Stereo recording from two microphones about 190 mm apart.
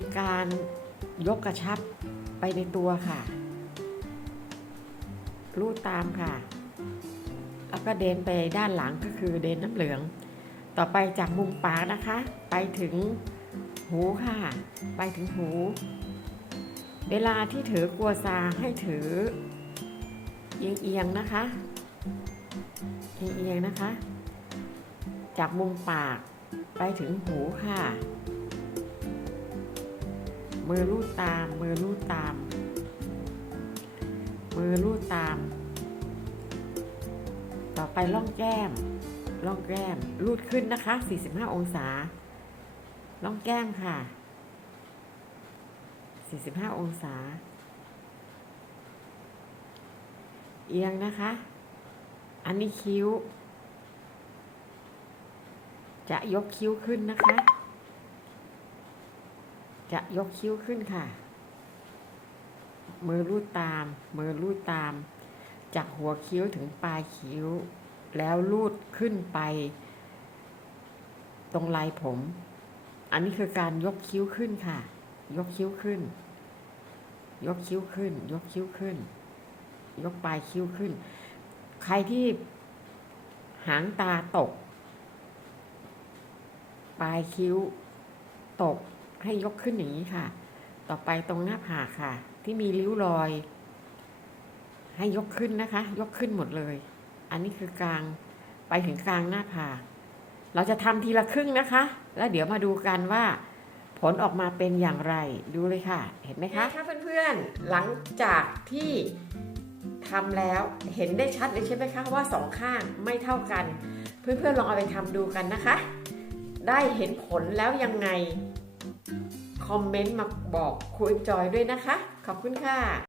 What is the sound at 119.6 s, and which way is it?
A woman's voice, centre (ahead or behind).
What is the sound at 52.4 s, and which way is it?
A woman's voice, 10° left (ahead or behind).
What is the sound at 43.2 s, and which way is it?
A woman's voice, 10° left (ahead or behind).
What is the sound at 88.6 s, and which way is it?
A woman's voice, 10° left (ahead or behind).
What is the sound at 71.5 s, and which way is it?
Speech, 10° left (ahead or behind).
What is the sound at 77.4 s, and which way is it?
Speech, 10° left (ahead or behind).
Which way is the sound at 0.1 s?
10° left (ahead or behind).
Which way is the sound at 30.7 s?
10° left (ahead or behind).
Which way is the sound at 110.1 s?
Centre (ahead or behind).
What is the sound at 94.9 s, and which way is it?
A woman's voice, 10° left (ahead or behind).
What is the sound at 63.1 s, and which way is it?
Speech, 10° left (ahead or behind).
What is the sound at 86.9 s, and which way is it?
A woman's voice, 10° left (ahead or behind).